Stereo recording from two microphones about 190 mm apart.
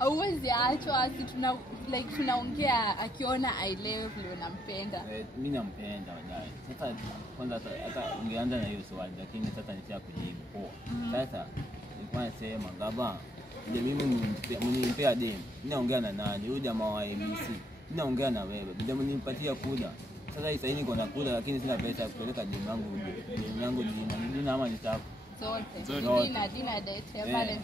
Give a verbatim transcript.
Always yaachwa asi tuna like tunaongea akiona I love you nampenda. Eh, mimi nampenda wadai. Sasa kwanza hata ungeanza na hiyo swali lakini sasa nitia kujibu poa. Sasa nilikuwa nasema gaba ndio mimi mnimpea deni. Mimi naongea na nani? Huyu jamaa wa A B C. Mimi naongea na wewe. Ndio mnimpatia kula. Sasa hivi sasa niko na kula lakini sina pesa ya kupeleka deni yangu. Deni yangu ni nini ama nitaka? Zote. Dina dina date ya pale.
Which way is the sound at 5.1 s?
15° right (ahead or behind).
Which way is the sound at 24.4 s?
10° right (ahead or behind).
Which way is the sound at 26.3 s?
20° left (ahead or behind).